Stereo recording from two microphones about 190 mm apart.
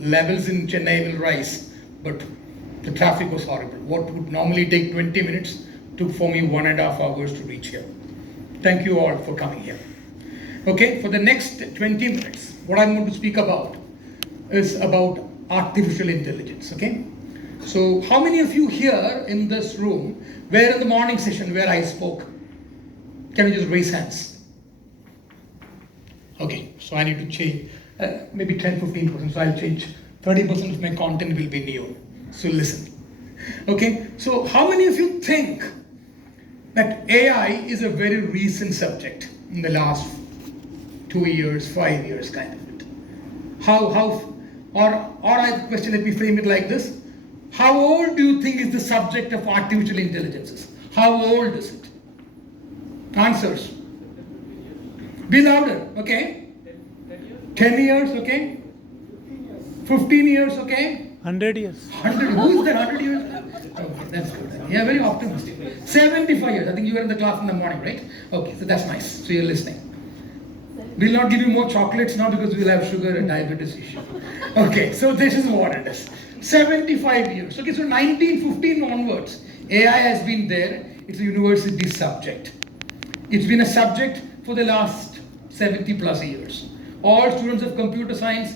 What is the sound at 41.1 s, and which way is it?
A man's voice, 65° right (ahead or behind).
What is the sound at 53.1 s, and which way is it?
A man's voice, 60° right (ahead or behind).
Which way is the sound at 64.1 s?
55° right (ahead or behind).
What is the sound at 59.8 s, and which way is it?
A man's voice, 60° right (ahead or behind).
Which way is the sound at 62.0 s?
60° right (ahead or behind).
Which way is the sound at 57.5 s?
60° right (ahead or behind).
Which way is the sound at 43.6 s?
60° right (ahead or behind).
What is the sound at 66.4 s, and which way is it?
A man's voice, 65° right (ahead or behind).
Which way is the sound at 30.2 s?
30° right (ahead or behind).